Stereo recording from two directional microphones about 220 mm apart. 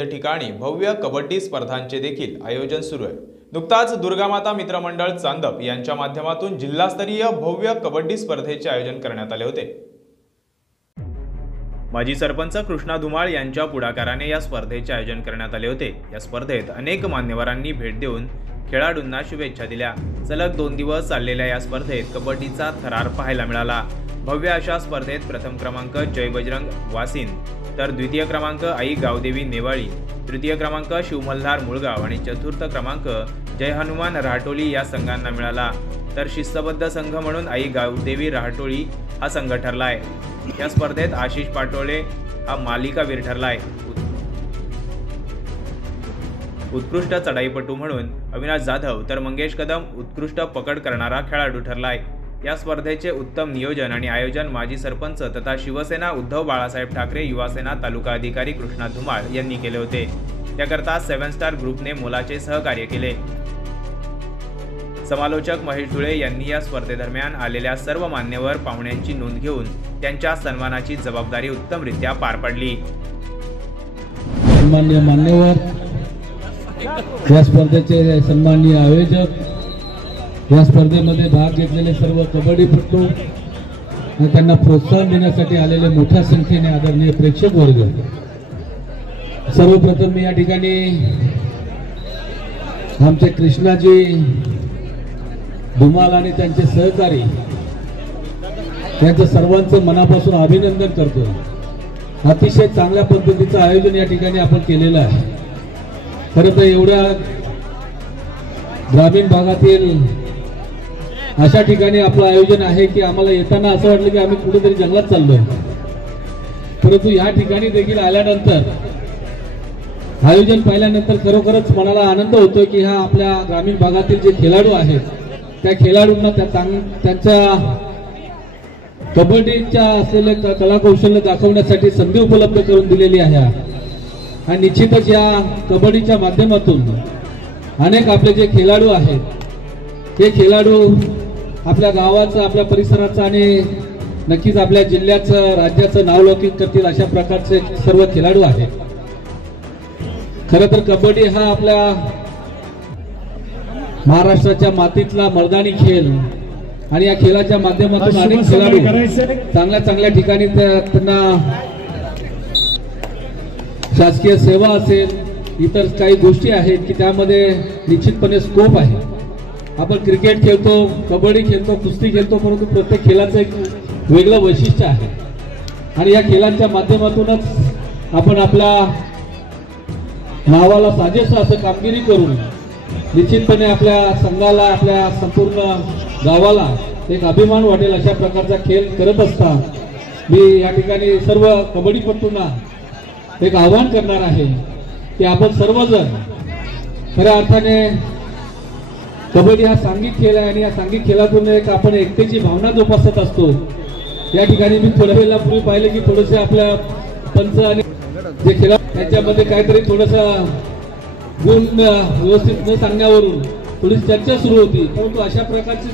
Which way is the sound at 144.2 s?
45° left (ahead or behind).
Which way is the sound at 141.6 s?
40° left (ahead or behind).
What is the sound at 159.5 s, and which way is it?
A man's voice, 45° left (ahead or behind).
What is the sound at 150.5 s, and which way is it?
A man's voice, 45° left (ahead or behind).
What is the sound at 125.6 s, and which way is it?
A man's voice, 45° left (ahead or behind).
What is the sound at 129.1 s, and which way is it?
A man's voice, 45° left (ahead or behind).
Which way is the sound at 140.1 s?
45° left (ahead or behind).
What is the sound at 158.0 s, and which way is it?
A man's voice, 20° left (ahead or behind).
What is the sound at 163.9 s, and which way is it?
A man's voice, 45° left (ahead or behind).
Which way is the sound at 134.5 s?
45° left (ahead or behind).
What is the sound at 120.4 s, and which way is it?
A man's voice, 45° left (ahead or behind).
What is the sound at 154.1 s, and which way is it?
A man's voice, 45° left (ahead or behind).